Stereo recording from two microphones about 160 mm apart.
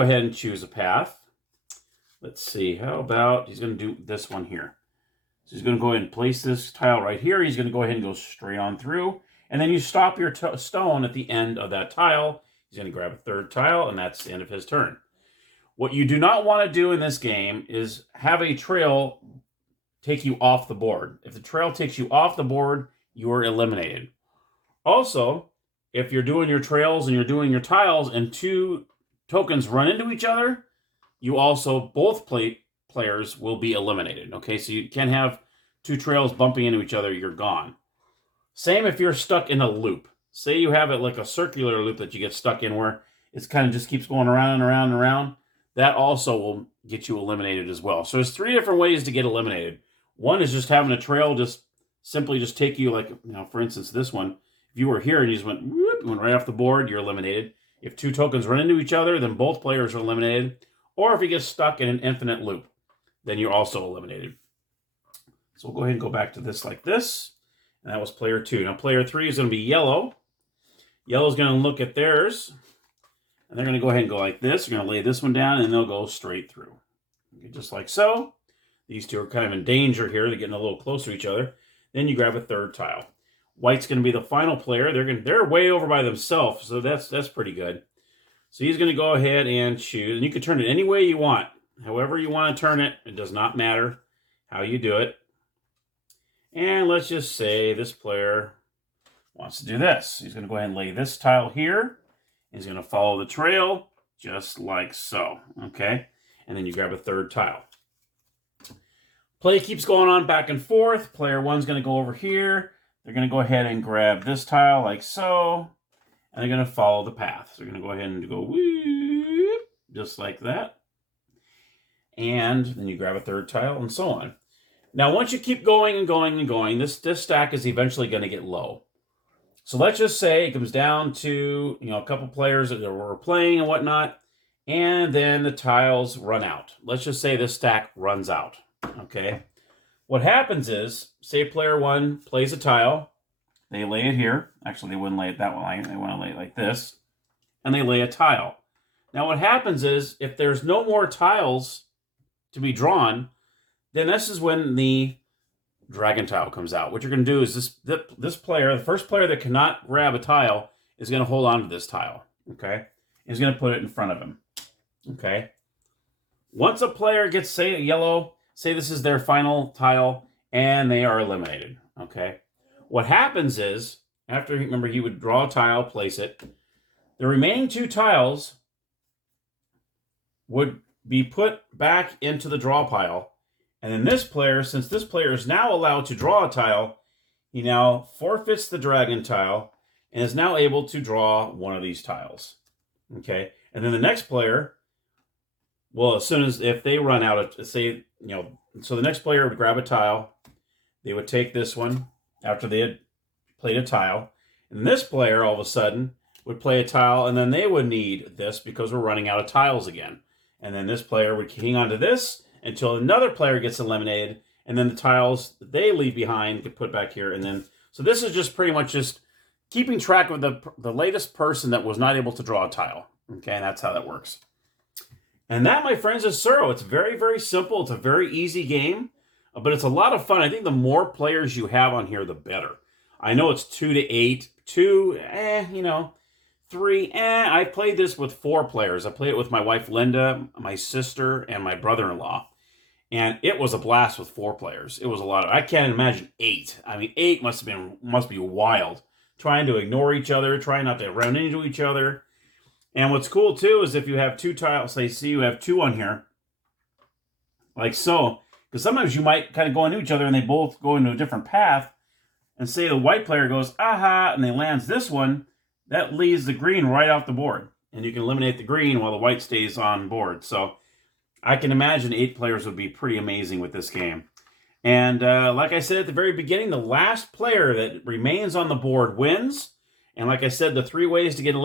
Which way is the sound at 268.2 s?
35° left (ahead or behind).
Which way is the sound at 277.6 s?
20° left (ahead or behind).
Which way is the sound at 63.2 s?
35° left (ahead or behind).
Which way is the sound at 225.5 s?
40° left (ahead or behind).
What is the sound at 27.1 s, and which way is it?
Speech, 20° left (ahead or behind).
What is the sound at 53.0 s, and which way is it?
Speech, 20° left (ahead or behind).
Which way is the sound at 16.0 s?
20° left (ahead or behind).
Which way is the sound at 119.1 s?
10° left (ahead or behind).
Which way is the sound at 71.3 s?
40° left (ahead or behind).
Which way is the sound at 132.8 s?
40° left (ahead or behind).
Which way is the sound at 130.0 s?
30° left (ahead or behind).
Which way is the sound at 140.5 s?
40° left (ahead or behind).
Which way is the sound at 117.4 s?
20° left (ahead or behind).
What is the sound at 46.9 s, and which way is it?
Speech, 30° left (ahead or behind).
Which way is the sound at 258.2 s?
20° left (ahead or behind).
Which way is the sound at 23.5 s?
35° left (ahead or behind).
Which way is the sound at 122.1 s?
20° left (ahead or behind).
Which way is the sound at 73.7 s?
20° left (ahead or behind).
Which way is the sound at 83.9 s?
40° left (ahead or behind).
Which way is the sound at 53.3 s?
30° left (ahead or behind).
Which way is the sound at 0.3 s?
30° left (ahead or behind).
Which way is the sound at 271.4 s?
35° left (ahead or behind).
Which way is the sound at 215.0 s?
35° left (ahead or behind).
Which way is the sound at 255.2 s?
20° left (ahead or behind).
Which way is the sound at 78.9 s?
40° left (ahead or behind).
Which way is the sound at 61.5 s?
25° left (ahead or behind).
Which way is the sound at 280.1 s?
40° left (ahead or behind).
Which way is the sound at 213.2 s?
20° left (ahead or behind).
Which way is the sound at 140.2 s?
20° left (ahead or behind).